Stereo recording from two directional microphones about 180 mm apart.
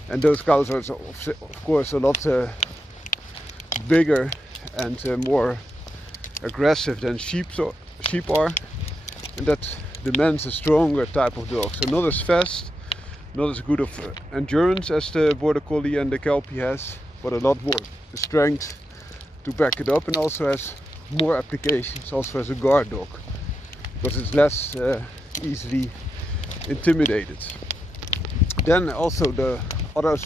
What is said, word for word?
And those skulls are of course a lot uh, bigger and uh, more aggressive than sheep, so, sheep are, and that demands a stronger type of dog. So not as fast, not as good of endurance as the Border Collie and the Kelpie has, but a lot more the strength to back it up, and also has more applications also as a guard dog, because it's less uh, easily intimidated. Then also the other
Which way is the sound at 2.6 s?
45° left (ahead or behind).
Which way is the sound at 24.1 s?
10° left (ahead or behind).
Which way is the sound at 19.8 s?
10° left (ahead or behind).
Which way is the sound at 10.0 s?
10° left (ahead or behind).